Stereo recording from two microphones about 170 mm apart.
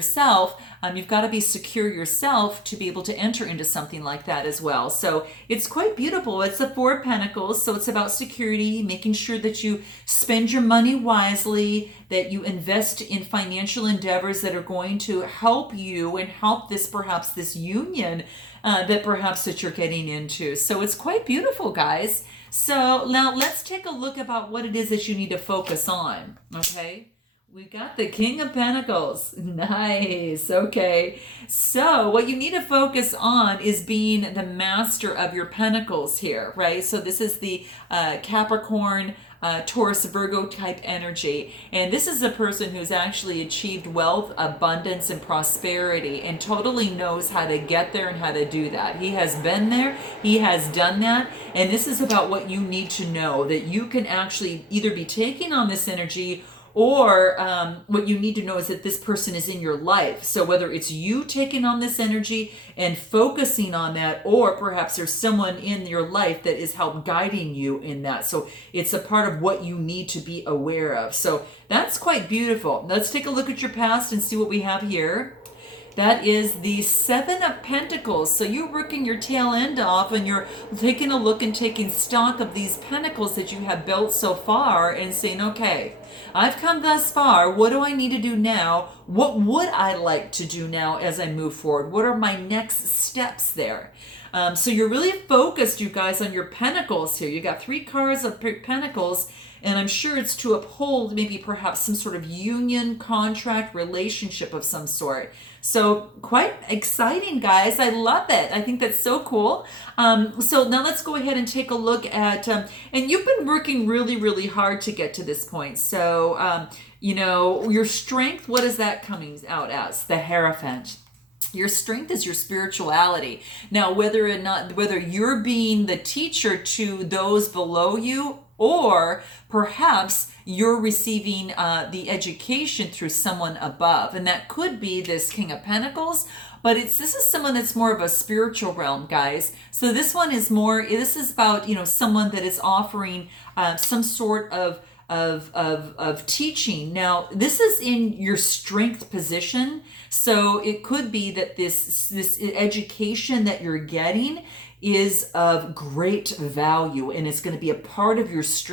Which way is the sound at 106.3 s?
25° left (ahead or behind).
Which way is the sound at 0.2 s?
30° left (ahead or behind).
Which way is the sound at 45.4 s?
30° left (ahead or behind).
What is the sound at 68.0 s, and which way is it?
A woman's voice, 25° left (ahead or behind).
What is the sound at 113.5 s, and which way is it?
A woman's voice, 25° left (ahead or behind).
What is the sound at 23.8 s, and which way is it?
A woman's voice, 30° left (ahead or behind).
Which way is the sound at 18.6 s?
25° left (ahead or behind).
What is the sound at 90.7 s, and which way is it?
A woman's voice, 30° left (ahead or behind).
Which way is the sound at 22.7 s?
30° left (ahead or behind).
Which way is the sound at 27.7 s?
25° left (ahead or behind).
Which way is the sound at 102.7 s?
30° left (ahead or behind).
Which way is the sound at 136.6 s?
30° left (ahead or behind).